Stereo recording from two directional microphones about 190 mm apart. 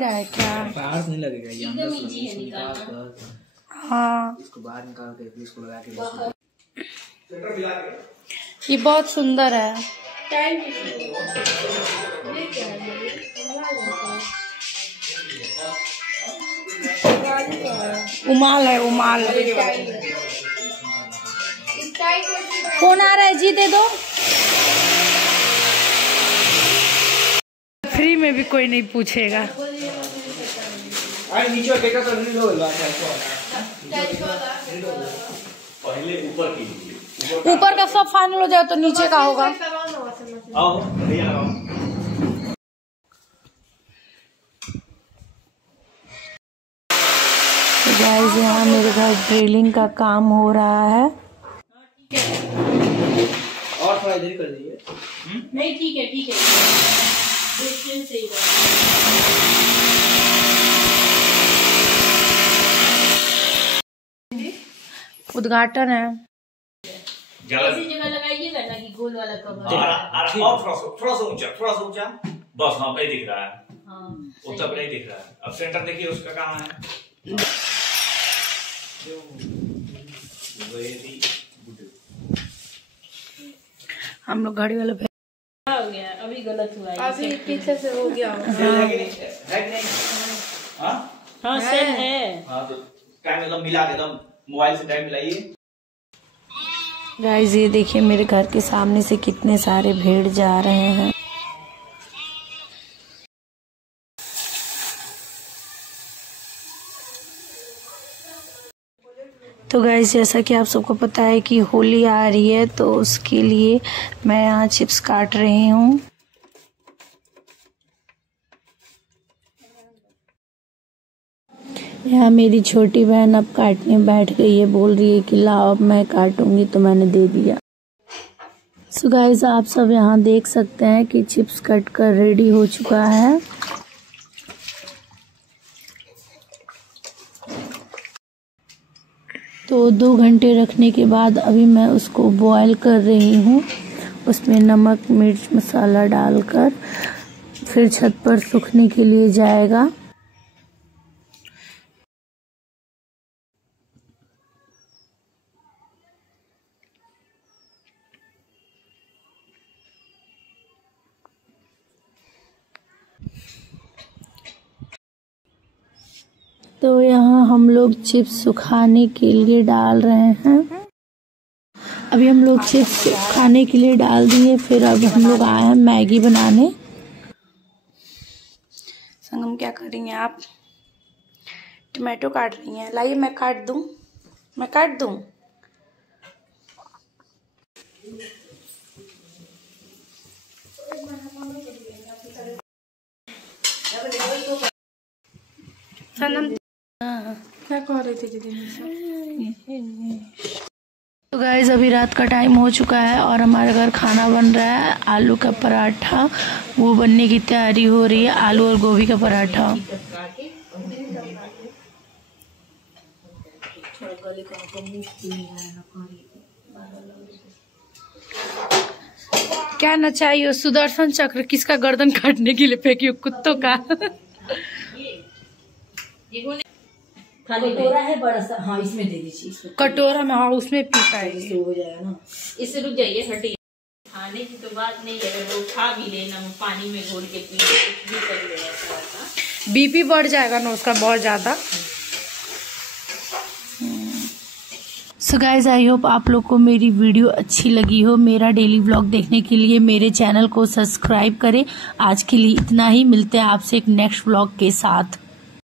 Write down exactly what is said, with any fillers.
नहीं लगेगा ये अंदर से निकाल कर। हाँ इसको बाहर निकाल के इसको लगा के ये बहुत सुंदर है। उमाल है उमाल। फोन आ रहा है जी, दे दो। फ्री में भी कोई नहीं पूछेगा। पहले ऊपर की ऊपर का सब फाइनल हो जाए तो नीचे का होगा। गाइस यहाँ मेरे घर ड्रिलिंग का काम हो रहा है। और थोड़ा इधर कर दीजिए। नहीं ठीक है ठीक है। उद्घाटन है। ऐसी जगह लगाइएगा ना कि गोल वाला कवर। और थोड़ा सा थोड़ा सा ऊंचा थोड़ा सा ऊंचा बस। हाँ नहीं दिख रहा है। हाँ ऊंचा नहीं दिख रहा है। अब सेंटर देखिए उसका कहाँ है। हम लोग गाड़ी वाले हो गया। अभी गलत हुआ है। अभी पीछे से हो गया। हाँ हाँ सेल है। हाँ तो टाइम एकदम मिला के एकदम मोबाइल से टाइम मिलाइए। गाइस ये देखिए मेरे घर के सामने से कितने सारे भेड़ जा रहे हैं। तो गाइस जैसा कि आप सबको पता है कि होली आ रही है, तो उसके लिए मैं यहाँ चिप्स काट रही हूँ। यहाँ मेरी छोटी बहन अब काटने बैठ गई है, बोल रही है कि लाओ अब मैं काटूंगी, तो मैंने दे दिया। सो गाइस आप सब यहाँ देख सकते हैं कि चिप्स कट कर रेडी हो चुका है। तो दो घंटे रखने के बाद अभी मैं उसको बॉयल कर रही हूँ, उसमें नमक मिर्च मसाला डालकर। फिर छत पर सूखने के लिए जाएगा। तो यहाँ हम लोग चिप्स सुखाने के लिए डाल रहे हैं। अभी हम लोग चिप्स सुखाने के लिए डाल दिए। फिर अब हम लोग आए हैं मैगी बनाने। संगम क्या कर रही हैं आप? टमाटो काट रही हैं। लाइए मैं काट दूं, मैं काट दूं। संगम क्या कह रही थी दीदी? तो गाइस अभी रात का टाइम हो चुका है और हमारे घर खाना बन रहा है। आलू का पराठा, वो बनने की तैयारी हो रही है। आलू और गोभी का पराठा। क्या नचाई? सुदर्शन चक्र किसका गर्दन काटने के लिए फेंकी? कुत्तों का। कटोरा है बड़ा सा। हाँ इसमें दे दीजिए। कटोरा में हाँ उसमें पीसा है। इससे हो जाएगा ना। इससे रुक जाइए, हटिए। खाने की तो बात नहीं है, अगर वो खा भी ले ना पानी में घोल के पी कुछ भी कर ले, बीपी बढ़ जाएगा ना उसका बहुत ज्यादा। सो गाइज आई होप आप लोग को मेरी वीडियो अच्छी लगी हो। मेरा डेली व्लॉग देखने के लिए मेरे चैनल को सब्सक्राइब करें। आज के लिए इतना ही, मिलते हैं आपसे एक नेक्स्ट व्लॉग के साथ।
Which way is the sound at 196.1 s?
Centre (ahead or behind).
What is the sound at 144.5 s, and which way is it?
Speech, 15° right (ahead or behind).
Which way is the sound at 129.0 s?
30° right (ahead or behind).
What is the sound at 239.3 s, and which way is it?
Speech, 5° right (ahead or behind).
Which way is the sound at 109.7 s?
35° right (ahead or behind).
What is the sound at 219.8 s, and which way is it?
A woman's voice, 10° left (ahead or behind).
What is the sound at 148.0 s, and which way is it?
Speech, 15° right (ahead or behind).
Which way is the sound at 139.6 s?
30° right (ahead or behind).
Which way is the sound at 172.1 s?
35° right (ahead or behind).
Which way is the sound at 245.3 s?
40° right (ahead or behind).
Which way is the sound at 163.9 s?
45° right (ahead or behind).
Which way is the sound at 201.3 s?
45° right (ahead or behind).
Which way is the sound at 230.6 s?
5° right (ahead or behind).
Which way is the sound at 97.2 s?
45° right (ahead or behind).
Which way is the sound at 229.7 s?
25° right (ahead or behind).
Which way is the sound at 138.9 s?
Centre (ahead or behind).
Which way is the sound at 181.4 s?
Centre (ahead or behind).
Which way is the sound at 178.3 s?
25° right (ahead or behind).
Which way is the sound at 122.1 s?
35° right (ahead or behind).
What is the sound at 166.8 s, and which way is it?
Speech, 35° right (ahead or behind).